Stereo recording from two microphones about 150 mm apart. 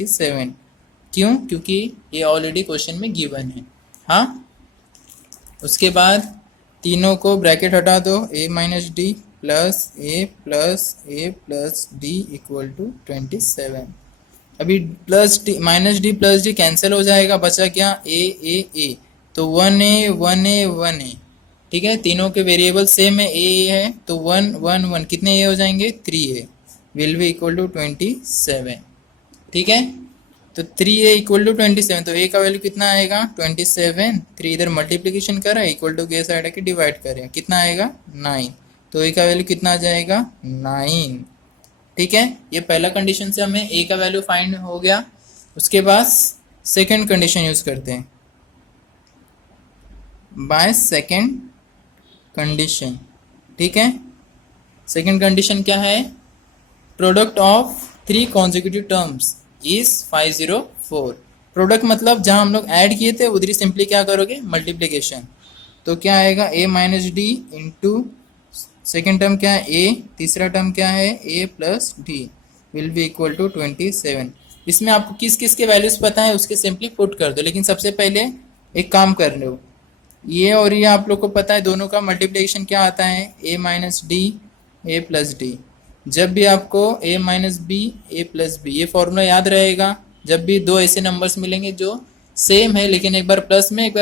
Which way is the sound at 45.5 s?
50° left (ahead or behind).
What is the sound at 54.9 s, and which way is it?
Speech, 50° left (ahead or behind).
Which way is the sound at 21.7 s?
45° left (ahead or behind).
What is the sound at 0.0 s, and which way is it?
Speech, 60° left (ahead or behind).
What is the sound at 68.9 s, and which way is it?
Speech, 60° left (ahead or behind).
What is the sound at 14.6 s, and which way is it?
Speech, 50° left (ahead or behind).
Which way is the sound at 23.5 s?
50° left (ahead or behind).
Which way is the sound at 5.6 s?
50° left (ahead or behind).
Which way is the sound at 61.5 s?
50° left (ahead or behind).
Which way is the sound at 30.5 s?
55° left (ahead or behind).